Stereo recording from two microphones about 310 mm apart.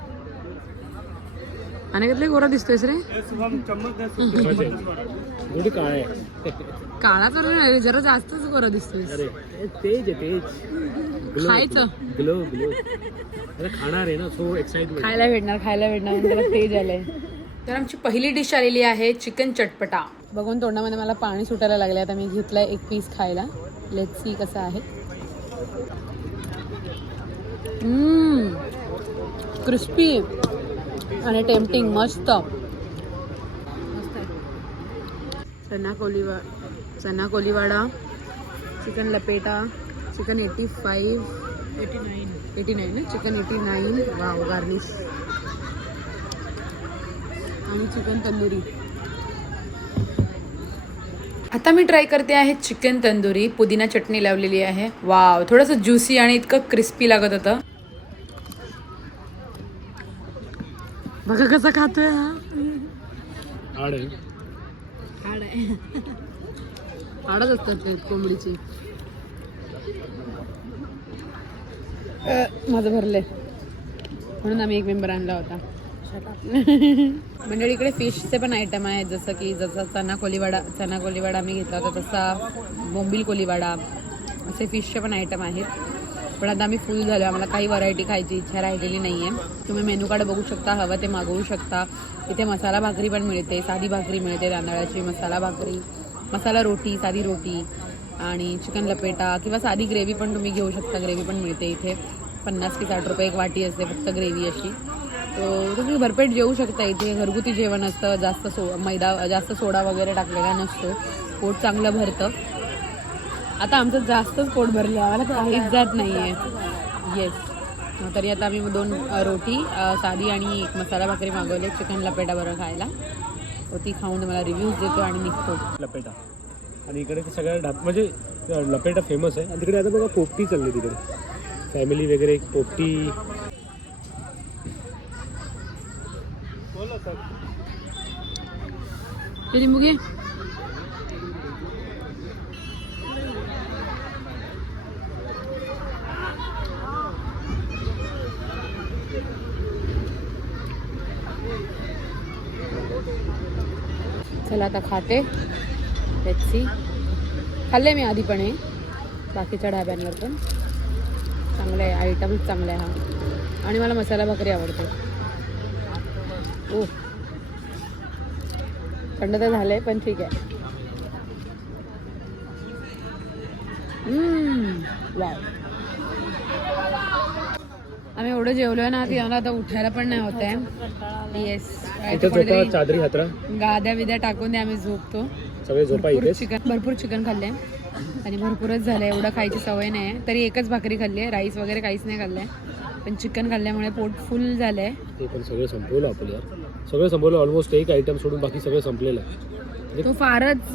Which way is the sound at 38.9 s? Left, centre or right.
Centre.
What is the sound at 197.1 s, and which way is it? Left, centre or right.
A woman's voice, centre.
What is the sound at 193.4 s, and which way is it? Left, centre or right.
A woman's voice, centre.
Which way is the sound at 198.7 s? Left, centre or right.
Centre.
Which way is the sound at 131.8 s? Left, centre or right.
Left.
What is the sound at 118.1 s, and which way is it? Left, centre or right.
Speech, centre.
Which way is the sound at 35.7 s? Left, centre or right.
Centre.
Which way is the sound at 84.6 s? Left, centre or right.
Centre.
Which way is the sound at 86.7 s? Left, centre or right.
Centre.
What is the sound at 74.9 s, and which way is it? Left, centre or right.
Speech, centre.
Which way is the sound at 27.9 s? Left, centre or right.
Centre.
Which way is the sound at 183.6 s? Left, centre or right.
Centre.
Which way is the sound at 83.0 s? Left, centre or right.
Centre.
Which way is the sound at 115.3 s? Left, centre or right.
Centre.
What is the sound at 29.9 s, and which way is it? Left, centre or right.
Speech, centre.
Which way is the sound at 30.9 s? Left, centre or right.
Centre.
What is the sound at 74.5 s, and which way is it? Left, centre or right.
Speech, centre.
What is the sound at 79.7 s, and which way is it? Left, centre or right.
Speech, centre.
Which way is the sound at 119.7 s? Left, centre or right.
Centre.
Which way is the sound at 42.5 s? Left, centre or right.
Centre.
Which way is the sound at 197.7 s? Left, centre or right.
Centre.